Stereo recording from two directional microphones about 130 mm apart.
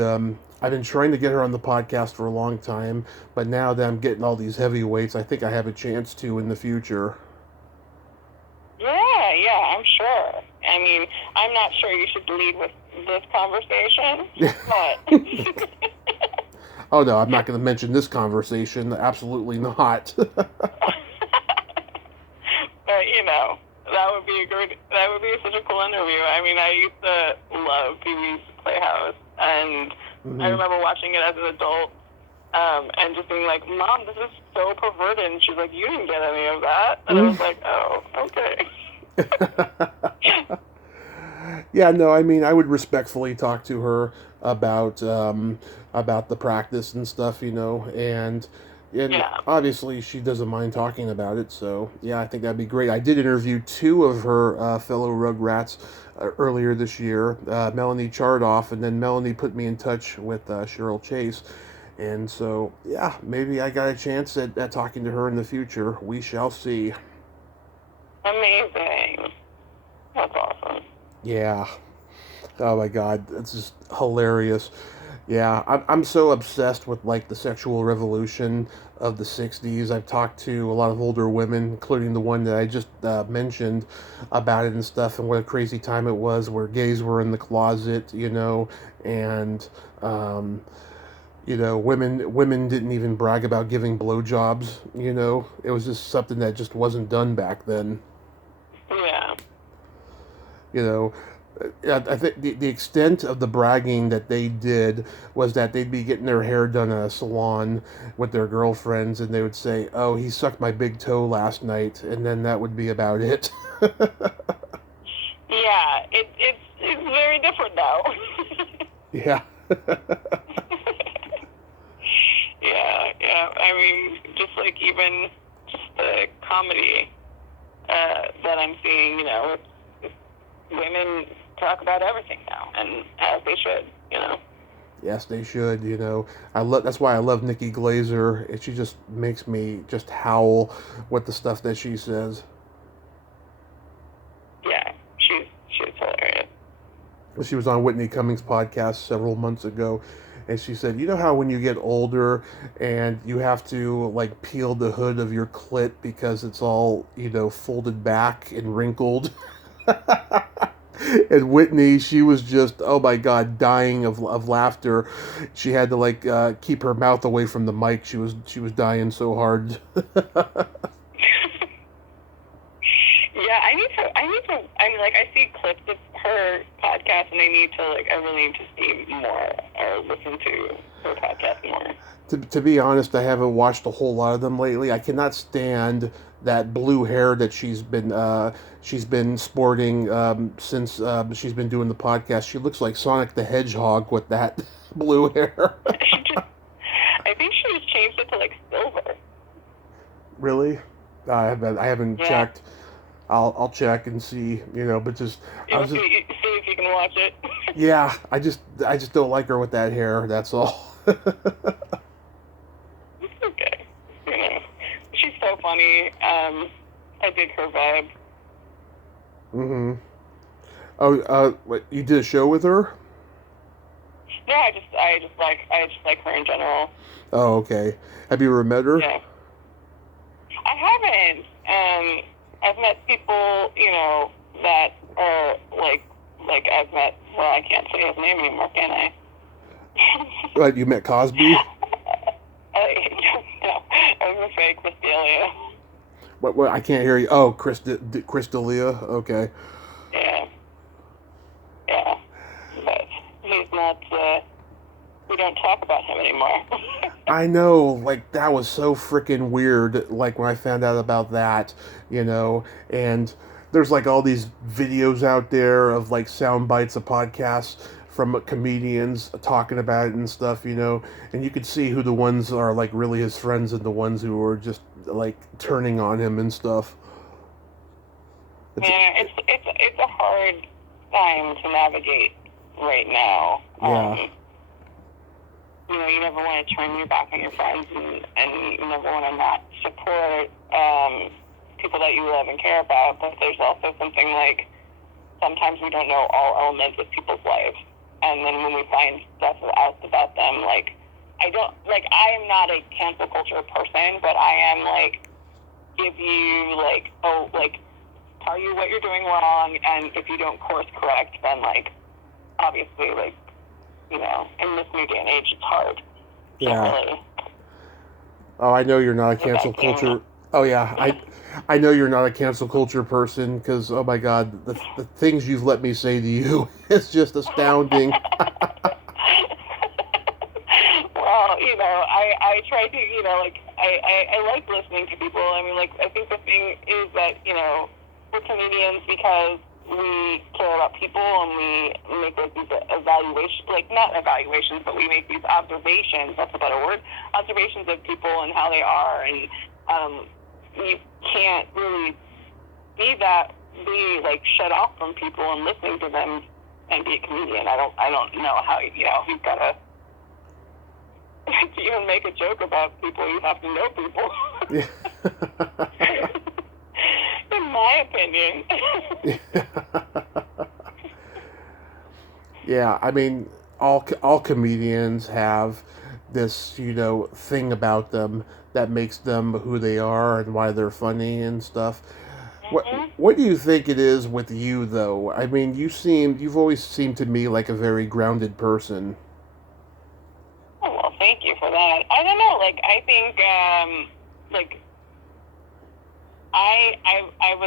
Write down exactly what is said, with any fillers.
Um, I've been trying to get her on the podcast for a long time, but now that I'm getting all these heavyweights, I think I have a chance to in the future. Yeah, yeah, I'm sure. I mean, I'm not sure you should lead with this conversation, but... Oh, no, I'm not going to mention this conversation. Absolutely not. But, you know, that would be a great, that would be such a cool interview. I mean, I used to love Pee Wee's Playhouse, and mm-hmm. I remember watching it as an adult, um, and just being like, Mom, this is so perverted. And she's like, you didn't get any of that. And mm-hmm. I was like, oh, okay. Yeah, no, I mean, I would respectfully talk to her about um, about the practice and stuff, you know, and, and yeah. obviously she doesn't mind talking about it, so yeah, I think that'd be great. I did interview two of her uh, fellow Rugrats uh, earlier this year, uh, Melanie Chardoff, and then Melanie put me in touch with uh, Cheryl Chase, and so, yeah, maybe I got a chance at, at talking to her in the future. We shall see. Amazing. That's awesome. Yeah. Oh my God, that's just hilarious. Yeah, I'm I'm so obsessed with like the sexual revolution of the sixties. I've talked to a lot of older women, including the one that I just uh, mentioned, about it and stuff, and what a crazy time it was where gays were in the closet, you know, and um, you know, women women didn't even brag about giving blowjobs. You know, it was just something that just wasn't done back then. Yeah. You know, I think the, the extent of the bragging that they did was that they'd be getting their hair done at a salon with their girlfriends, and they would say, oh, he sucked my big toe last night, and then that would be about it. Yeah, it, it's, it's very different now. Yeah. yeah, yeah, I mean, just like even just the comedy uh, that I'm seeing, you know, it's, women talk about everything now, and as they should, you know. Yes, they should, you know. I love. That's why I love Nikki Glaser. It, she just makes me just howl with the stuff that she says. Yeah, she's she's hilarious. She was on Whitney Cummings' podcast several months ago, and she said, you know how when you get older and you have to, like, peel the hood of your clit because it's all, you know, folded back and wrinkled? And Whitney, she was just, oh my God, dying of of laughter. She had to like uh, keep her mouth away from the mic. She was she was dying so hard. Yeah, I need to. I need to. I mean, like, I see clips of her podcast, and I need to like. I really need to see more or listen to her podcast more. To to be honest, I haven't watched a whole lot of them lately. I cannot stand that blue hair that she's been uh, she's been sporting um, since uh, she's been doing the podcast. She looks like Sonic the Hedgehog with that blue hair. I think she just changed it to like silver. Really? I haven't. I haven't yeah. checked. I'll I'll check and see. You know, but just I was just, see if you can watch it. Yeah, I just I just don't like her with that hair. That's all. It's okay. You know, she's so funny. Um, I dig her vibe. Mm-hmm. Oh, uh, what, you did a show with her? Yeah, I just I just like I just like her in general. Oh, okay. Have you ever met her? Yeah. I haven't. Um, I've met people, you know, that are like, like I've met. Well, I can't say his name anymore, can I? What, you met Cosby? uh, no, I was gonna say Chris D'Elia. What? What? I can't hear you. Oh, Chris D- D- Chris D'Elia. Okay. Yeah. Yeah. But he's not. Uh, we don't talk about him anymore. I know, like, that was so freaking weird, like, when I found out about that, you know, and there's, like, all these videos out there of, like, sound bites of podcasts from comedians talking about it and stuff, you know, and you could see who the ones are, like, really his friends and the ones who are just, like, turning on him and stuff. It's, yeah, it's, it's, it's a hard time to navigate right now. Yeah. Um, You know, you never want to turn your back on your friends, and, and you never want to not support um, people that you love and care about, but there's also something like, sometimes we don't know all elements of people's lives, and then when we find stuff out about them, like, I don't, like, I am not a cancel culture person, but I am, like, if you, like, oh, like, tell you what you're doing wrong, and if you don't course correct, then, like, obviously, like, you know, in this new day and age, it's hard. Yeah. Really. Oh, I know you're not a cancel culture. Oh, yeah. I I know you're not a cancel culture person because, oh, my God, the, the things you've let me say to you, it's just astounding. Well, you know, I, I try to, you know, like, I, I, I like listening to people. I mean, like, I think the thing is that, you know, we're comedians because we care about people and we make like these evaluations, like not evaluations, but we make these observations, that's a better word, observations of people and how they are, and um, you can't really be that, be like shut off from people and listening to them and be a comedian. I don't, I don't know how, you know, you've got to, to even make a joke about people, you have to know people. Yeah. In my opinion. Yeah, I mean, all all comedians have this, you know, thing about them that makes them who they are and why they're funny and stuff. Mm-hmm. What what do you think it is with you, though? I mean, you seem you've always seemed to me like a very grounded person. Oh, well, thank you for that. I don't know, like, I think, um, like, I, I, I was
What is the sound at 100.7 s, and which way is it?
Speech, 25° right (ahead or behind).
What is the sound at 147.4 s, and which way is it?
Speech, 25° right (ahead or behind).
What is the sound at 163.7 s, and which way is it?
Speech, 25° right (ahead or behind).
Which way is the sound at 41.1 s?
20° right (ahead or behind).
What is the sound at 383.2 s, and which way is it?
Speech, 25° right (ahead or behind).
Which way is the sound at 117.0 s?
40° left (ahead or behind).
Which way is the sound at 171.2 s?
35° left (ahead or behind).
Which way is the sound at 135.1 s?
25° right (ahead or behind).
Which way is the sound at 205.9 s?
35° left (ahead or behind).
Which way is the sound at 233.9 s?
40° left (ahead or behind).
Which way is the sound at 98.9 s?
40° left (ahead or behind).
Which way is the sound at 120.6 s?
40° left (ahead or behind).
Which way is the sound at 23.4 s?
35° left (ahead or behind).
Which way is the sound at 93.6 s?
25° right (ahead or behind).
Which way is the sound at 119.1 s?
20° right (ahead or behind).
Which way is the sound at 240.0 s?
40° left (ahead or behind).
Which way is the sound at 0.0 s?
20° right (ahead or behind).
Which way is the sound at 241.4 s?
35° left (ahead or behind).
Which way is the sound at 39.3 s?
25° right (ahead or behind).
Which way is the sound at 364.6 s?
25° right (ahead or behind).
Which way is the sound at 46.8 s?
25° right (ahead or behind).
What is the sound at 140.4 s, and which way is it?
Speech, 25° right (ahead or behind).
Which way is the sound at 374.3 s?
25° right (ahead or behind).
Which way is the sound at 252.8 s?
40° left (ahead or behind).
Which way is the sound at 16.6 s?
30° right (ahead or behind).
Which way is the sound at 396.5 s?
40° left (ahead or behind).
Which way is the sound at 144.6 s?
35° left (ahead or behind).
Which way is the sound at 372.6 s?
30° right (ahead or behind).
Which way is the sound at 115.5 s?
40° left (ahead or behind).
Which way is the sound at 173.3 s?
40° left (ahead or behind).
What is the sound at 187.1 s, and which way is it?
Speech, 25° right (ahead or behind).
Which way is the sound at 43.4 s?
25° right (ahead or behind).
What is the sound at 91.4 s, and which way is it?
Speech, 25° right (ahead or behind).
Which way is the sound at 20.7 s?
35° left (ahead or behind).